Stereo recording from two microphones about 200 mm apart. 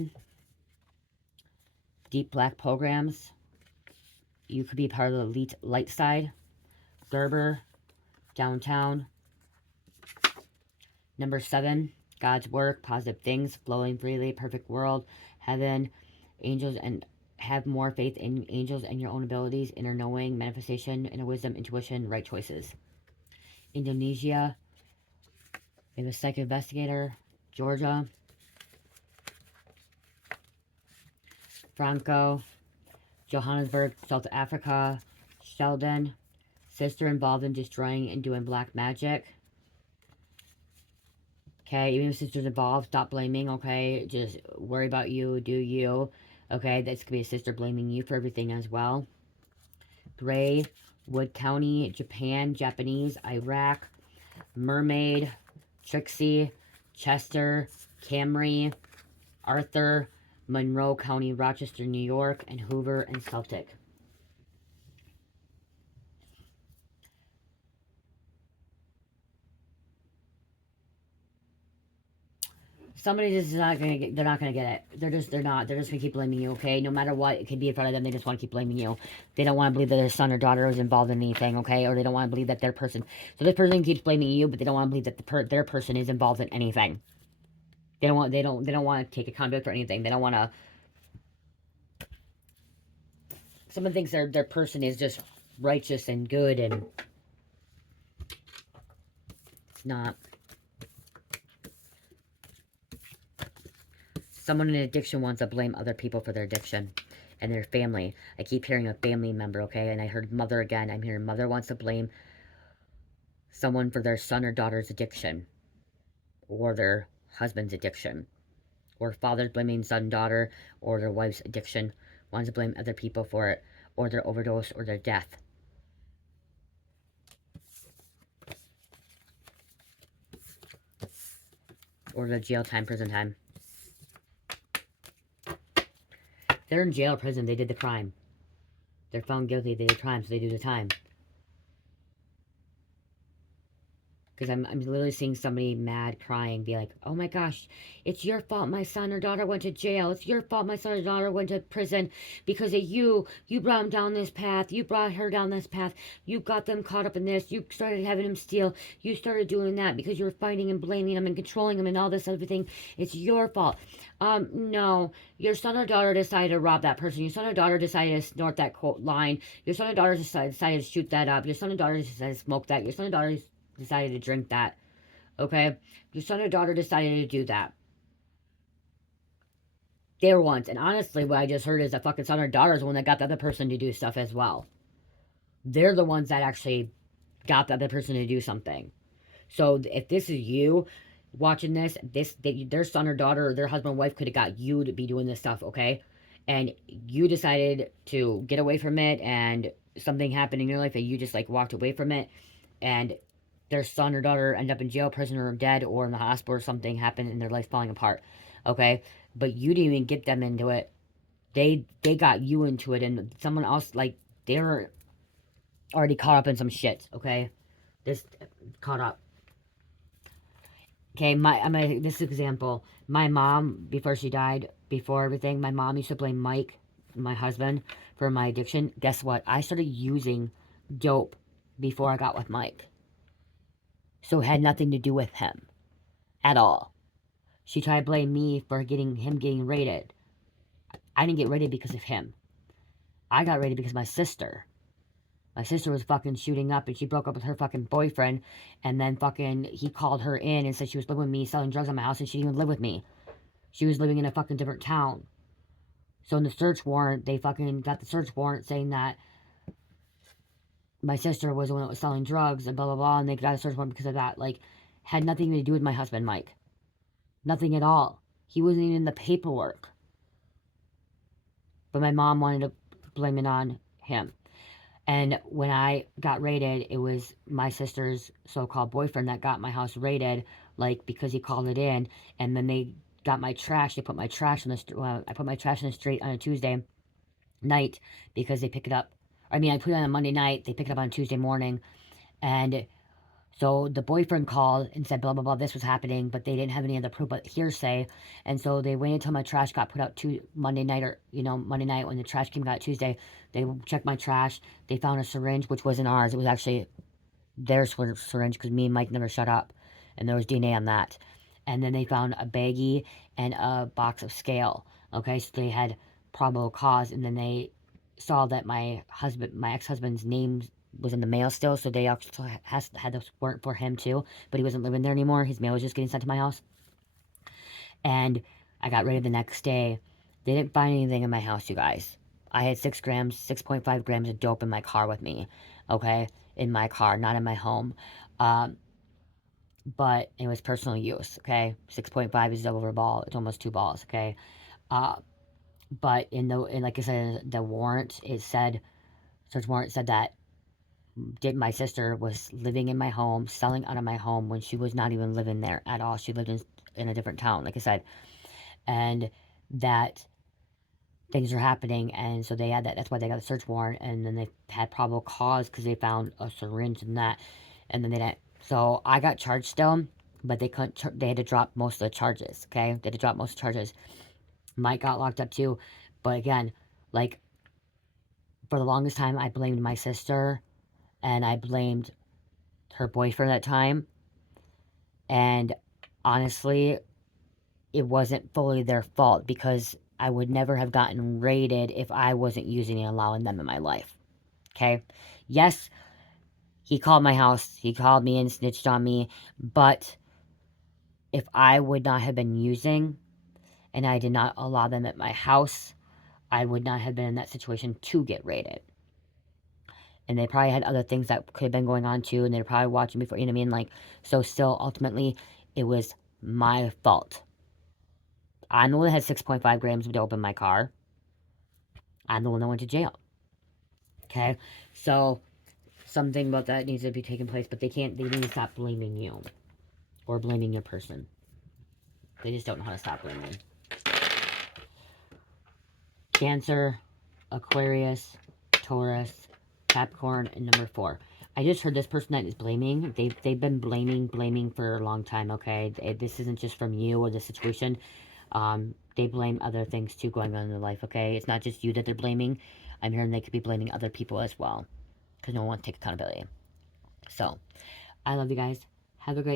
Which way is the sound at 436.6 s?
30° left (ahead or behind).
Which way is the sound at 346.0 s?
30° left (ahead or behind).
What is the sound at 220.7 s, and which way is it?
Speech, 35° left (ahead or behind).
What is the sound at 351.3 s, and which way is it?
Speech, 30° left (ahead or behind).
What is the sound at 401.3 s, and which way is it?
Speech, 30° left (ahead or behind).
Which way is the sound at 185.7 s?
40° left (ahead or behind).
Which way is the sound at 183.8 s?
40° left (ahead or behind).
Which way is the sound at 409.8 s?
30° left (ahead or behind).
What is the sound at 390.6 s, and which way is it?
Speech, 35° left (ahead or behind).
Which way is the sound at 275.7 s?
30° left (ahead or behind).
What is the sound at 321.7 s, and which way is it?
Speech, 35° left (ahead or behind).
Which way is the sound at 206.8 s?
40° left (ahead or behind).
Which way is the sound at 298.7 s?
30° left (ahead or behind).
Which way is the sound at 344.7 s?
30° left (ahead or behind).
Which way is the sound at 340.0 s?
30° left (ahead or behind).